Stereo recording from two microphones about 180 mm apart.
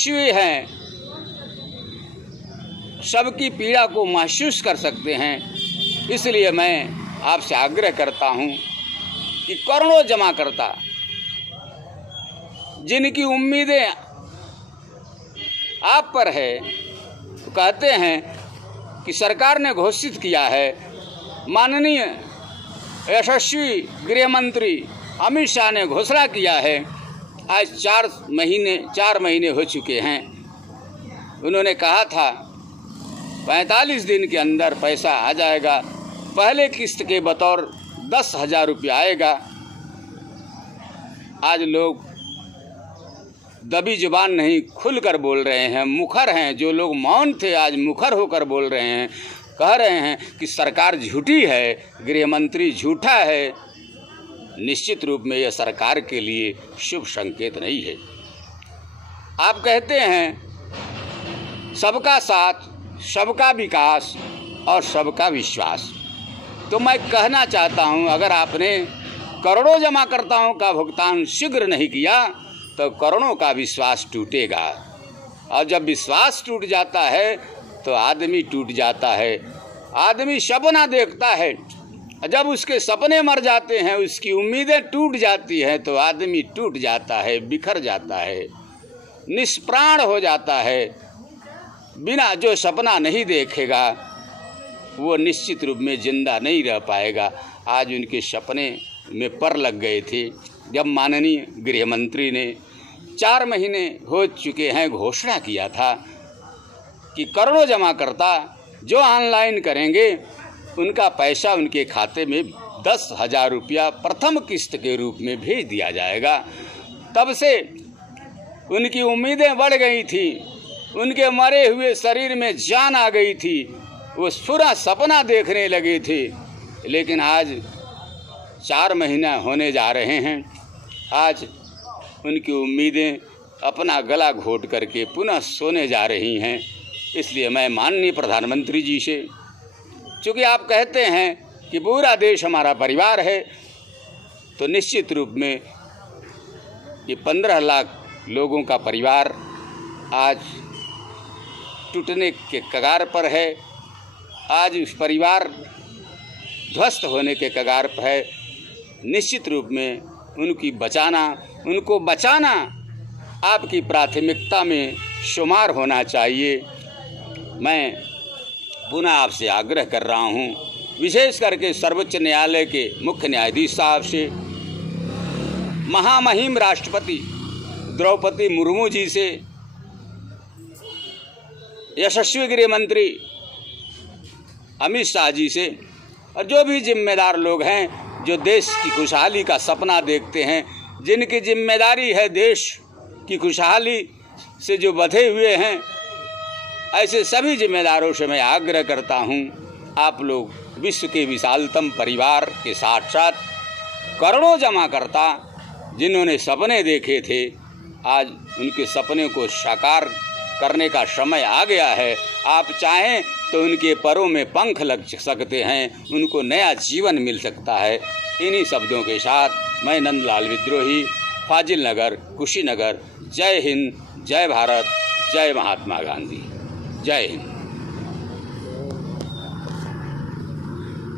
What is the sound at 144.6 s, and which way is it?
A man's voice, 65° left (ahead or behind).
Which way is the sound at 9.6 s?
65° left (ahead or behind).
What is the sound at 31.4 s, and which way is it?
A man's voice, 65° left (ahead or behind).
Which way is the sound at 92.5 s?
65° left (ahead or behind).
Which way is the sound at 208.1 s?
60° left (ahead or behind).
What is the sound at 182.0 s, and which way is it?
Speech, 65° left (ahead or behind).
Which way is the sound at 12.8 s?
65° left (ahead or behind).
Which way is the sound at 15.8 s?
60° left (ahead or behind).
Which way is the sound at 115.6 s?
60° left (ahead or behind).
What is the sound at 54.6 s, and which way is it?
A man's voice, 65° left (ahead or behind).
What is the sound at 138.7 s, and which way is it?
A man's voice, 65° left (ahead or behind).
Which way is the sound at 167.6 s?
60° left (ahead or behind).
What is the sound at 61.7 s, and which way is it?
A man's voice, 65° left (ahead or behind).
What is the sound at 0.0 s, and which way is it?
A man's voice, 60° left (ahead or behind).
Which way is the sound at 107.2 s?
65° left (ahead or behind).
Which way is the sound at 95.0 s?
60° left (ahead or behind).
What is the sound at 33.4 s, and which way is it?
A man's voice, 60° left (ahead or behind).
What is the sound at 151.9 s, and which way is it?
A man's voice, 60° left (ahead or behind).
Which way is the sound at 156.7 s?
65° left (ahead or behind).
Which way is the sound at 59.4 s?
60° left (ahead or behind).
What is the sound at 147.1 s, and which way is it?
A man's voice, 60° left (ahead or behind).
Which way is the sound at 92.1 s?
65° left (ahead or behind).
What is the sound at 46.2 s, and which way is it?
A man's voice, 60° left (ahead or behind).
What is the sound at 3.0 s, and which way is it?
A man's voice, 65° left (ahead or behind).